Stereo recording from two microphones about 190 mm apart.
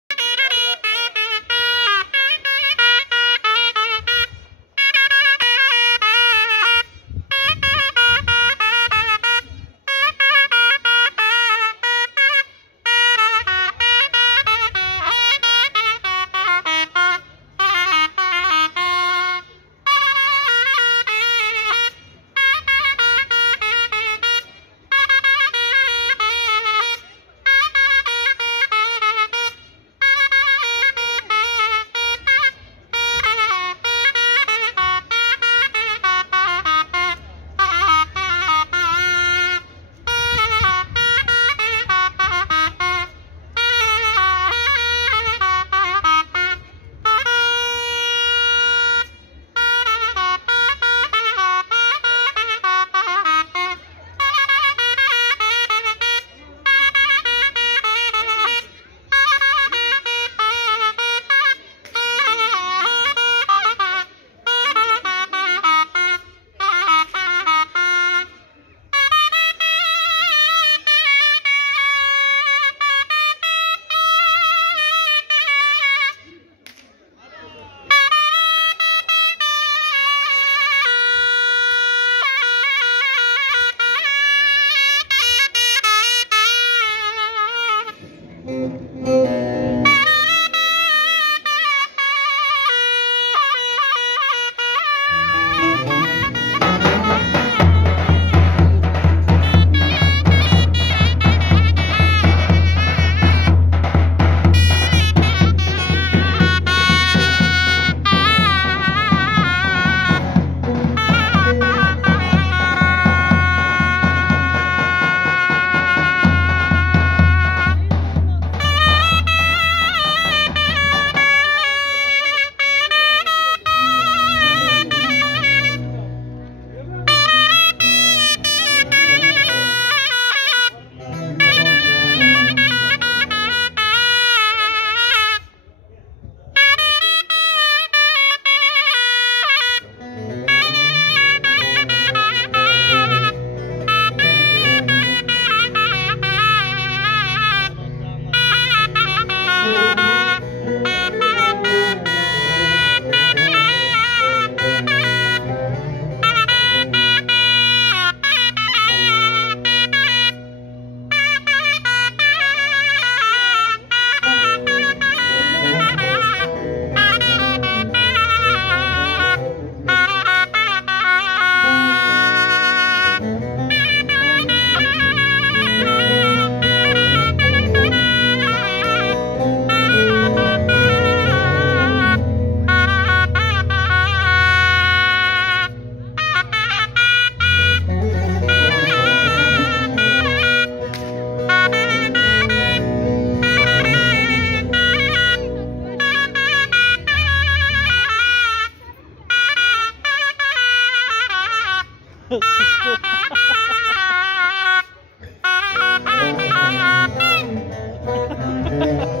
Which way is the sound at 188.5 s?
5° right (ahead or behind).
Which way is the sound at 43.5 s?
25° right (ahead or behind).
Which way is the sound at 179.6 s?
10° right (ahead or behind).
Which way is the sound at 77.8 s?
25° right (ahead or behind).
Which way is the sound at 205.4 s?
10° right (ahead or behind).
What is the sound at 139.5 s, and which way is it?
Music, 10° right (ahead or behind).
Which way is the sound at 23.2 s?
25° right (ahead or behind).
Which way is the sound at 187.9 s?
50° left (ahead or behind).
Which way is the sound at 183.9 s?
5° right (ahead or behind).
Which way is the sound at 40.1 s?
20° right (ahead or behind).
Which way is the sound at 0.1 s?
10° right (ahead or behind).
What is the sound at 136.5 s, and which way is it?
Music, 10° right (ahead or behind).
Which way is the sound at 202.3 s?
5° right (ahead or behind).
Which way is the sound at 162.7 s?
5° right (ahead or behind).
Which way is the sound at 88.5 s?
40° right (ahead or behind).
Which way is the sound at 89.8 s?
20° right (ahead or behind).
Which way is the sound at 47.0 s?
20° right (ahead or behind).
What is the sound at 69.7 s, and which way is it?
Music, 25° right (ahead or behind).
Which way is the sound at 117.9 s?
25° left (ahead or behind).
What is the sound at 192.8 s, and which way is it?
Music, 50° left (ahead or behind).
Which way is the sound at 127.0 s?
5° right (ahead or behind).